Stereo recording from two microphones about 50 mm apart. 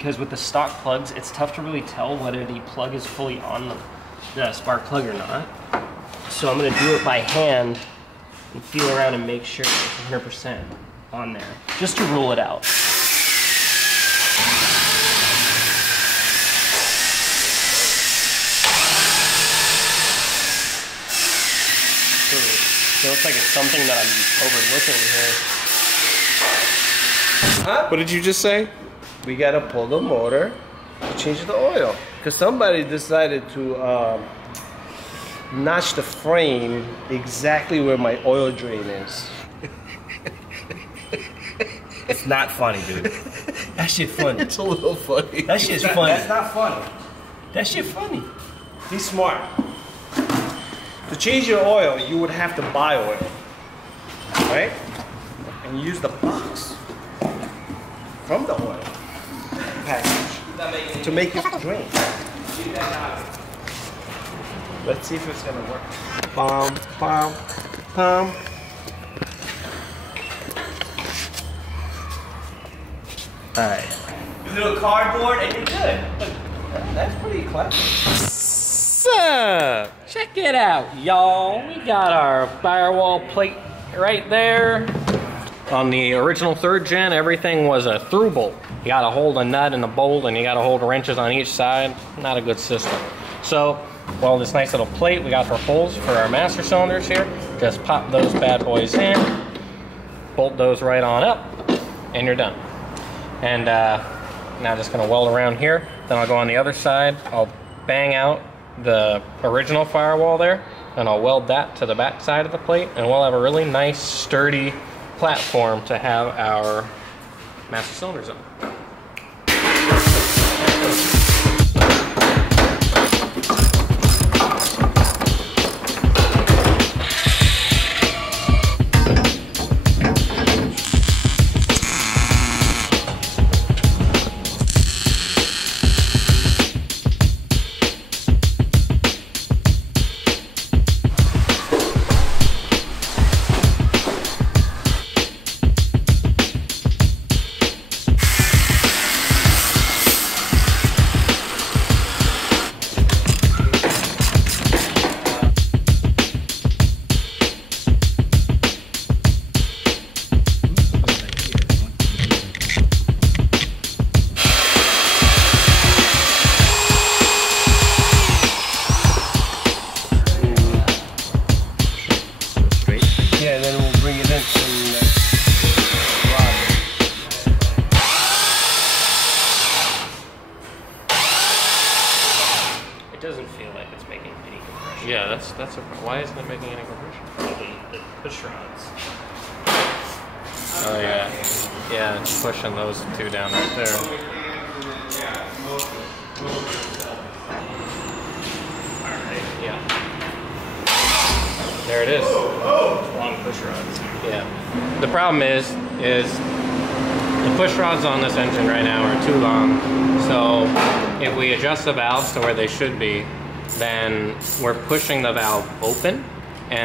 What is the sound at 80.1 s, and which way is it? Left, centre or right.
Speech, centre.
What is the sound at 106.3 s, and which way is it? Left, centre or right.
Speech, right.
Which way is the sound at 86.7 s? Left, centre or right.
Right.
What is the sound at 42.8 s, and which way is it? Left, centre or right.
A man's voice, centre.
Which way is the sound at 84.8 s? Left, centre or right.
Centre.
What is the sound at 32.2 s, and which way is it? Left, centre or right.
Speech, left.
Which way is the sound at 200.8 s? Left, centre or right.
Centre.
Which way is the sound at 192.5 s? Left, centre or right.
Left.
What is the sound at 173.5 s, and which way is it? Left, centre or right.
Music, centre.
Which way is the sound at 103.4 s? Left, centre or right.
Centre.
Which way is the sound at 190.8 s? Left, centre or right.
Left.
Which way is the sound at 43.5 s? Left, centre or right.
Centre.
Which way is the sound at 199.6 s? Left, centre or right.
Centre.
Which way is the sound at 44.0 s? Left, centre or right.
Centre.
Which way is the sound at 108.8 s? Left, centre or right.
Right.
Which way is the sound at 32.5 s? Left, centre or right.
Centre.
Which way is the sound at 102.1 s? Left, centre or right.
Centre.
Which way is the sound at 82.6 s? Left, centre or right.
Right.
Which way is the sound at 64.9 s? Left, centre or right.
Centre.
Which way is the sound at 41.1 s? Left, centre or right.
Centre.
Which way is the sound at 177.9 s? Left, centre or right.
Centre.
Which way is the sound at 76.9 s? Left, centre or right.
Centre.